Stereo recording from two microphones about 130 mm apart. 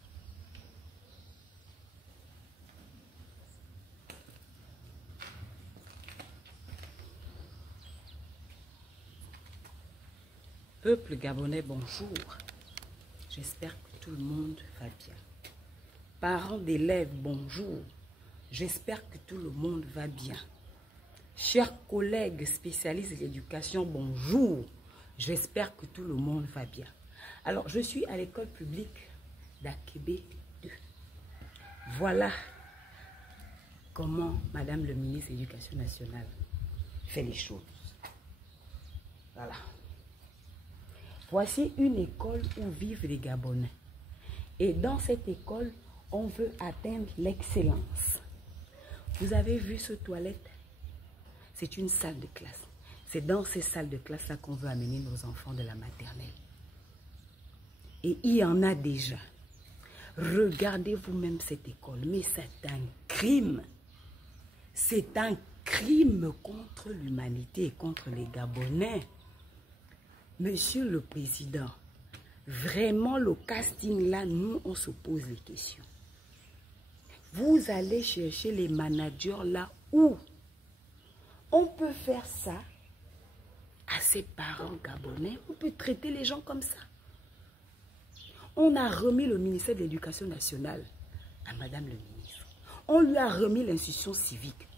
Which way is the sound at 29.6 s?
10° left (ahead or behind).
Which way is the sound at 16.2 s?
Centre (ahead or behind).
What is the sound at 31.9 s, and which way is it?
Speech, 10° left (ahead or behind).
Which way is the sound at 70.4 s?
15° left (ahead or behind).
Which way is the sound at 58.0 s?
15° left (ahead or behind).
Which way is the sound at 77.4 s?
10° left (ahead or behind).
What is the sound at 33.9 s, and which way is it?
Speech, 15° left (ahead or behind).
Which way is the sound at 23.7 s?
10° left (ahead or behind).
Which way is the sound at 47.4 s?
10° left (ahead or behind).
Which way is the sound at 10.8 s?
5° left (ahead or behind).